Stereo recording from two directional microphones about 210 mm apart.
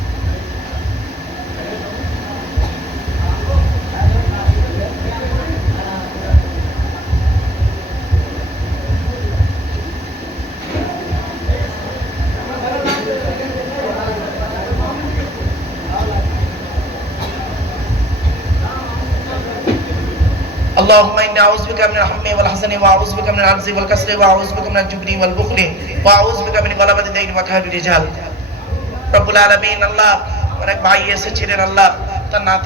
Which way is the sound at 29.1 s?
50° right (ahead or behind).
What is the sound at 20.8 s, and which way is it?
A man's voice, 50° right (ahead or behind).